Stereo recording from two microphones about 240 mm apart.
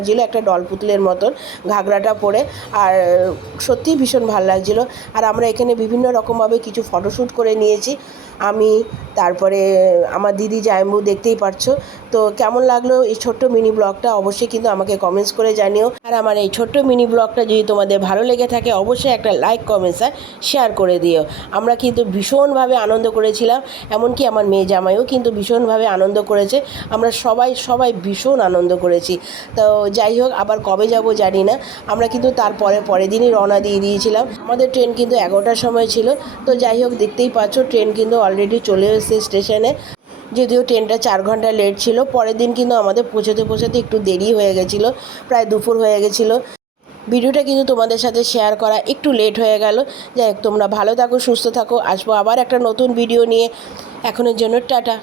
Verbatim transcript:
ছিল একটা ডল পুতুলের মতন ঘাগরাটা পরে, আর সত্যিই ভীষণ ভালো লাগছিল। আর আমরা এখানে বিভিন্ন রকমভাবে কিছু ফটোশ্যুট করে নিয়েছি আমি, তারপরে আমার দিদি জায়ম্বু, দেখতেই পারছো। তো কেমন লাগলো এই ছোট্ট মিনি ব্লগটা অবশ্যই কিন্তু আমাকে কমেন্টস করে জানিও। আর আমার এই ছোট্ট মিনি ব্লগটা যদি তোমাদের ভালো লেগে থাকে অবশ্যই একটা লাইক কমেন্টস আর শেয়ার করে দিও। আমরা কিন্তু ভীষণভাবে আনন্দ করেছিলাম, এমনকি আমার মেয়ে জামাইও কিন্তু ভীষণভাবে আনন্দ করেছে। আমরা সবাই সবাই ভীষণ আনন্দ করেছি। তো যাই হোক, আবার কবে যাব জানি না। আমরা কিন্তু তারপরে পরের দিনই রওনা দিয়ে দিয়েছিলাম। আমাদের ট্রেন কিন্তু এগারোটার সময় ছিল। তো যাই হোক, দেখতেই পাচ্ছ ট্রেন কিন্তু অলরেডি চলে এসেছে স্টেশনে, যদিও ট্রেনটা চার ঘন্টা লেট ছিল। পরের দিন কিন্তু আমাদের পৌঁছতে পৌঁছতে একটু দেরি হয়ে গেছিলো, প্রায় দুপুর হয়ে গেছিলো। ভিডিওটা কিন্তু তোমাদের সাথে শেয়ার করা একটু লেট হয়ে গেল। যাই হোক, তোমরা ভালো থাকো, সুস্থ থাকো। আসবো আবার একটা নতুন ভিডিও নিয়ে। এখনের জন্য টাটা।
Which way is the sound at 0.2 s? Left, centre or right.
Centre.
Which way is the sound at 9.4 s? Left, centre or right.
Centre.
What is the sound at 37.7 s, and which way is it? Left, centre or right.
Speech, centre.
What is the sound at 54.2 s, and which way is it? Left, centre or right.
A woman's voice, right.